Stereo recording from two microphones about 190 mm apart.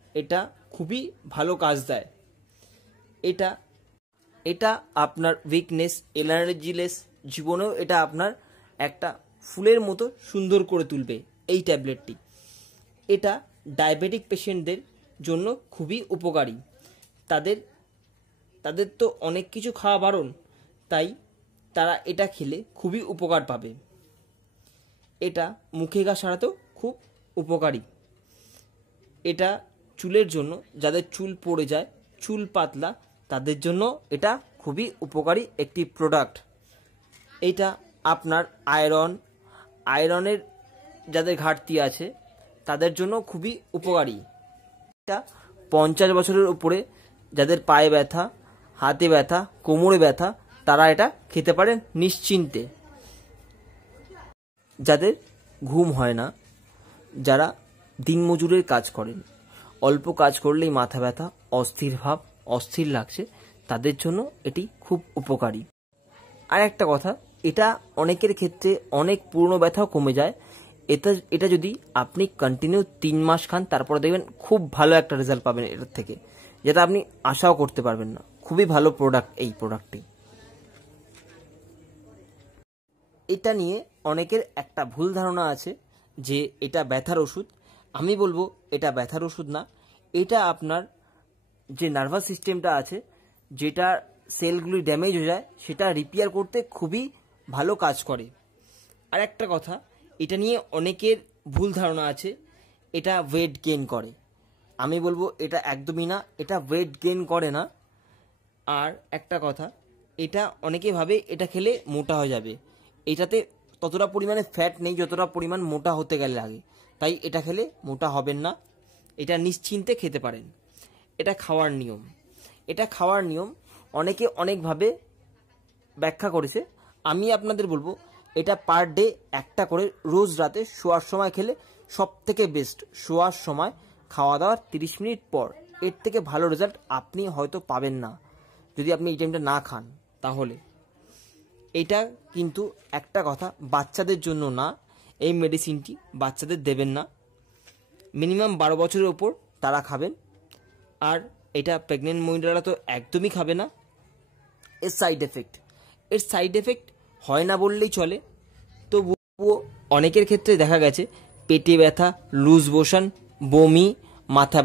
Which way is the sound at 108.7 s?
40° right (ahead or behind).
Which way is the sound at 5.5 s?
40° right (ahead or behind).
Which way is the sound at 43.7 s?
30° right (ahead or behind).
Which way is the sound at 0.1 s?
25° right (ahead or behind).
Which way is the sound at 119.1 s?
45° right (ahead or behind).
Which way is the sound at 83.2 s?
20° right (ahead or behind).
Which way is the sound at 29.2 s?
35° right (ahead or behind).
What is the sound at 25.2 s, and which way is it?
Speech, 25° right (ahead or behind).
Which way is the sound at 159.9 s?
40° right (ahead or behind).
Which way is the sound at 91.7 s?
10° right (ahead or behind).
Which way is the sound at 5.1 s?
30° right (ahead or behind).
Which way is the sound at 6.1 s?
15° right (ahead or behind).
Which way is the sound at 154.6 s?
15° right (ahead or behind).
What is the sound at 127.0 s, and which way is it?
A man's voice, 25° right (ahead or behind).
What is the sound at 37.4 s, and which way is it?
Speech, 30° right (ahead or behind).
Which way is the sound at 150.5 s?
40° right (ahead or behind).